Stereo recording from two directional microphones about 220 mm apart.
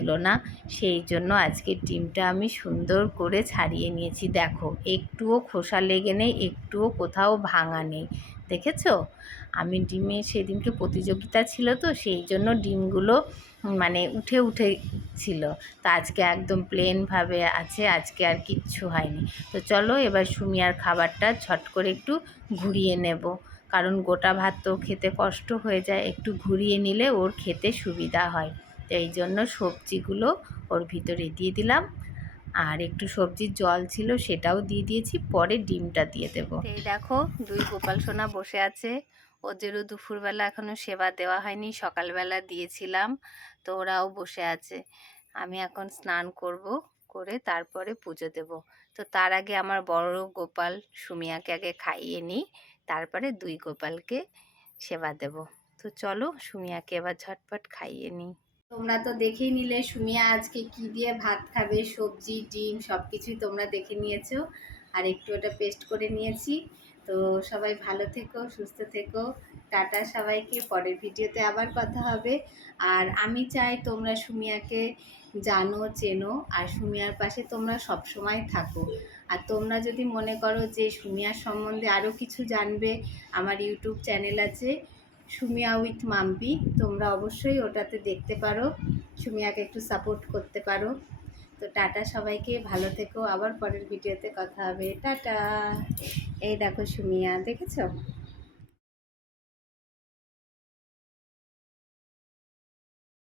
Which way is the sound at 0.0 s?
5° left (ahead or behind).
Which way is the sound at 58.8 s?
15° right (ahead or behind).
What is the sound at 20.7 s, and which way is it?
Speech, 5° left (ahead or behind).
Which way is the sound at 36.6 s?
5° right (ahead or behind).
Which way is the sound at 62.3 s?
15° right (ahead or behind).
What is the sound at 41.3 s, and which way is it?
A woman's voice, centre (ahead or behind).